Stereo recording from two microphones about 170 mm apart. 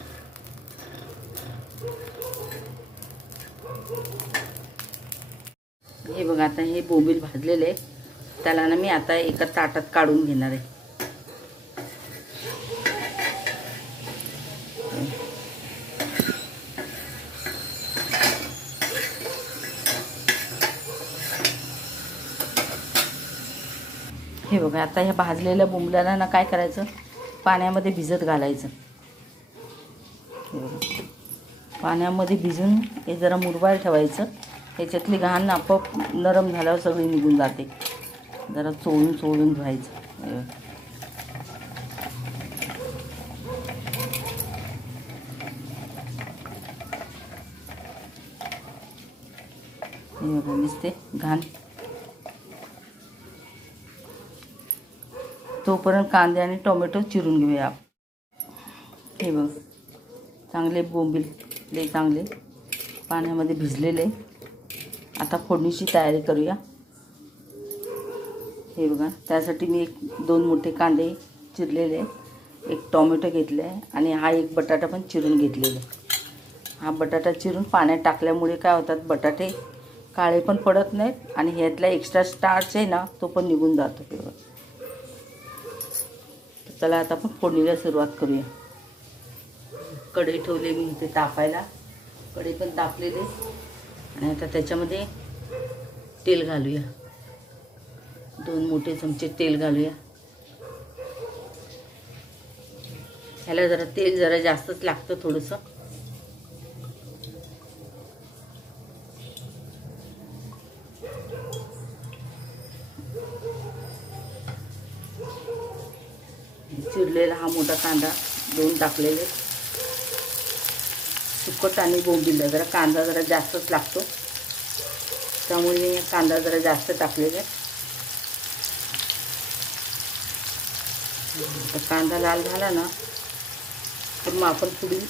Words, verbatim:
हे बघा आता हे बोंबील भाजलेले आहे, त्याला ना मी आता एका ताटात काढून घेणार आहे. हे बघा आता ह्या भाजलेल्या बोंबल्याला ना काय करायचं, पाण्यामध्ये भिजत घालायचं. पाण्यामध्ये भिजून हे जरा मुरवायला ठेवायचं. ह्याच्यातली घाण आपोआप नरम झाल्यावर सगळी निघून जाते. जरा चोळून चोळून धुवायचं. हे बघा दिसते घाण. तोपर्यंत कांदे आणि टोमॅटो चिरून घेऊया. हे बघ चांगले बोंबील लय चांगले पाण्यामध्ये भिजलेले. आता फोडणीची तयारी करूया. हे बघा त्यासाठी मी एक दोन मोठे कांदे चिरलेले, एक टोमॅटो घेतले आणि हा एक बटाटा पण चिरून घेतलेला. हा बटाटा चिरून पाण्यात टाकल्यामुळे काय होतात, बटाटे काळे पण पडत नाहीत आणि ह्यातला एक्स्ट्रा स्टार्च आहे ना तो पण निघून जातो. हे बघा. चला आता आपण फोडणीला सुरुवात करूया. कढई ठेवले मी इथे तापायला. कढई पण तापलेले आणि आता त्याच्यामध्ये तेल घालूया. दोन मोठे चमचे तेल घालूया. ह्याला जरा तेल जरा जास्तच लागतं थोडंसं. चिरलेला हा मोठा कांदा दोन टाकलेले. सुकट आणि बोंबीलला जरा कांदा जरा जास्तच लागतो, त्यामुळे कांदा जरा जास्त टाकलेला. कांदा लाल झाला ना तर मग आपण पुढील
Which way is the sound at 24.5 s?
5° right (ahead or behind).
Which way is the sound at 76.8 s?
Centre (ahead or behind).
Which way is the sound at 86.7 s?
Centre (ahead or behind).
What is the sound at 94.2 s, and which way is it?
A woman's voice, centre (ahead or behind).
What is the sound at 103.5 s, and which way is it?
A woman's voice, centre (ahead or behind).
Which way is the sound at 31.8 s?
Centre (ahead or behind).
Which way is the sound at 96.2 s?
5° left (ahead or behind).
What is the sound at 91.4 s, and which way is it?
Speech, 20° right (ahead or behind).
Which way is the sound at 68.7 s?
Centre (ahead or behind).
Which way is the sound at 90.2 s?
5° right (ahead or behind).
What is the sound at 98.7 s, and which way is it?
A woman's voice, centre (ahead or behind).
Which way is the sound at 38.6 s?
Centre (ahead or behind).